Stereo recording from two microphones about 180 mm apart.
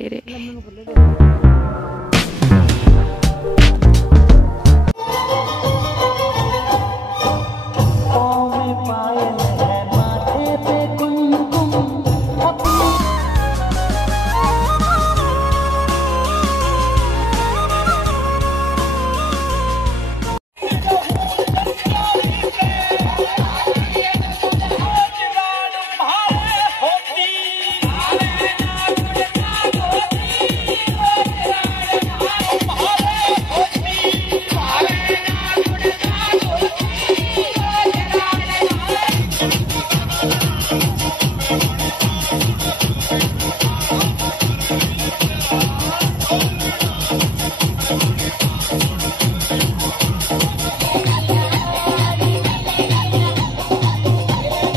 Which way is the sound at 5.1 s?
25° left (ahead or behind).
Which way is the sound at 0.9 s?
Centre (ahead or behind).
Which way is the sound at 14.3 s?
Centre (ahead or behind).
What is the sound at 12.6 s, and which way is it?
Music, centre (ahead or behind).